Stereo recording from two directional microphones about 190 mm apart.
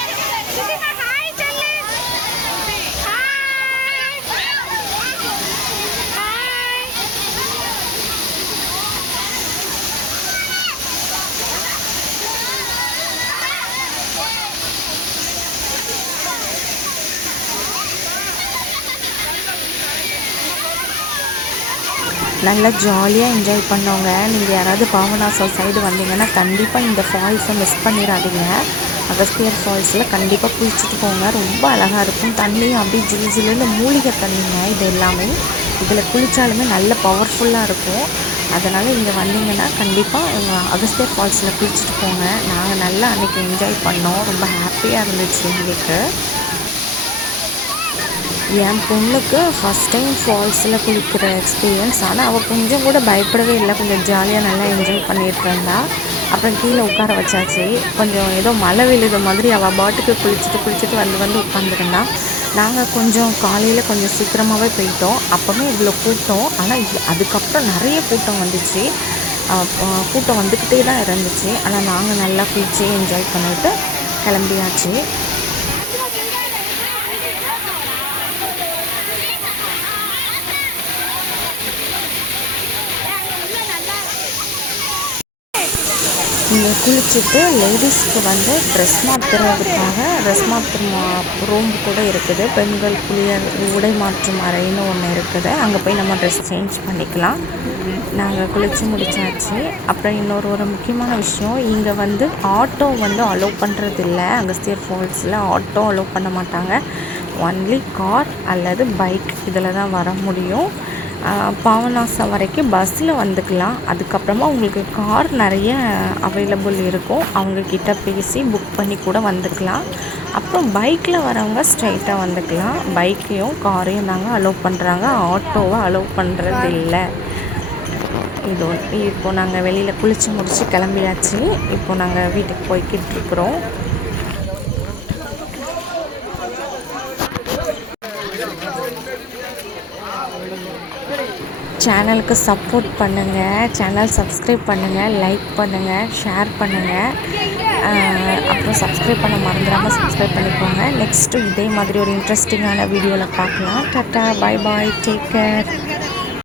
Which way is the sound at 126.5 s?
Centre (ahead or behind).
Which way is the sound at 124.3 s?
20° left (ahead or behind).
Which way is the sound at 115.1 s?
10° left (ahead or behind).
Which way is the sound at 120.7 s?
5° left (ahead or behind).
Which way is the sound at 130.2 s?
20° left (ahead or behind).